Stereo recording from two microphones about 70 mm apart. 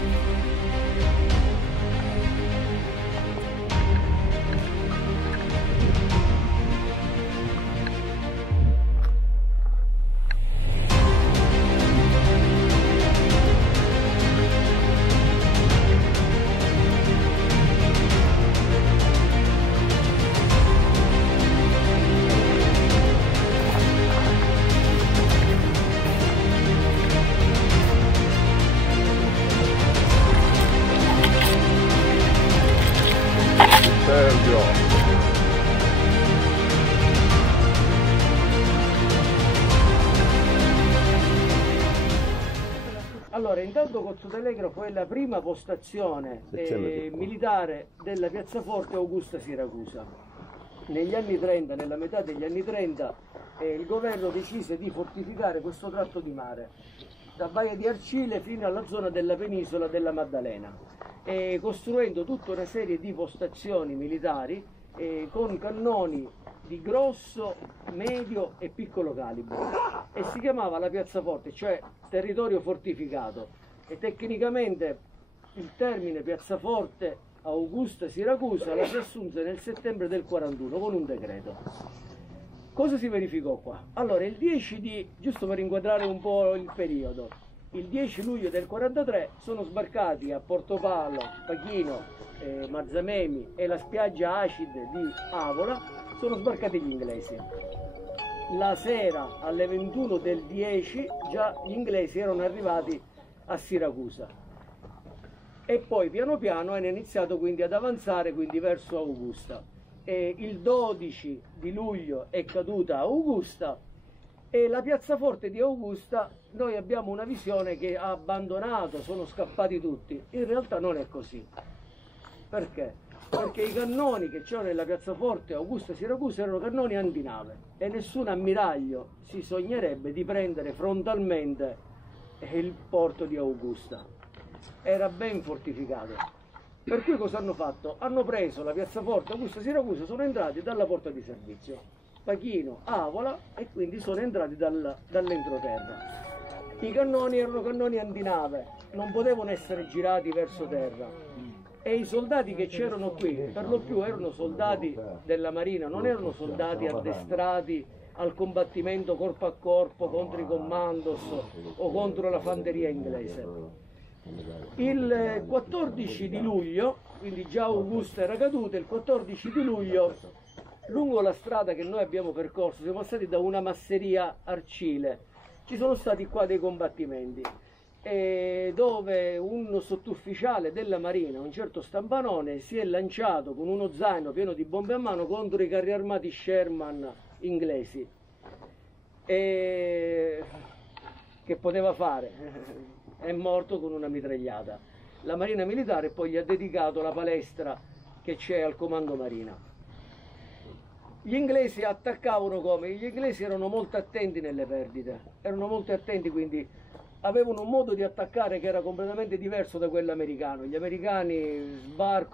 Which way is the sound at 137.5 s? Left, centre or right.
Left.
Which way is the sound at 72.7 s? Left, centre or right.
Left.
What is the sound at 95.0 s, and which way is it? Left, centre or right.
Speech, left.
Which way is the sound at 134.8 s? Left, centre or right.
Left.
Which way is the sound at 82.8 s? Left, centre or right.
Left.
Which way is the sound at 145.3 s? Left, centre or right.
Left.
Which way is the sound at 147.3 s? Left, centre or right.
Left.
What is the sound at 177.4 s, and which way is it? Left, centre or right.
Speech, left.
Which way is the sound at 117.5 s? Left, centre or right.
Left.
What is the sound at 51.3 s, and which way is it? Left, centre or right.
Speech, left.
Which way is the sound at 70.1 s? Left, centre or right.
Left.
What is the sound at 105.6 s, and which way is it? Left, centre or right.
Speech, left.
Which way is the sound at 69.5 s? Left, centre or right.
Left.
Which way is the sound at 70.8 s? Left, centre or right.
Left.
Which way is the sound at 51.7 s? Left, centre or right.
Left.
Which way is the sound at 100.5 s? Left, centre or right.
Left.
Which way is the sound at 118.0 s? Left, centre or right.
Left.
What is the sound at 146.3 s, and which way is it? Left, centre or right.
Music, left.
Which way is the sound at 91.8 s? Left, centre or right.
Left.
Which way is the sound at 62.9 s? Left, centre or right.
Left.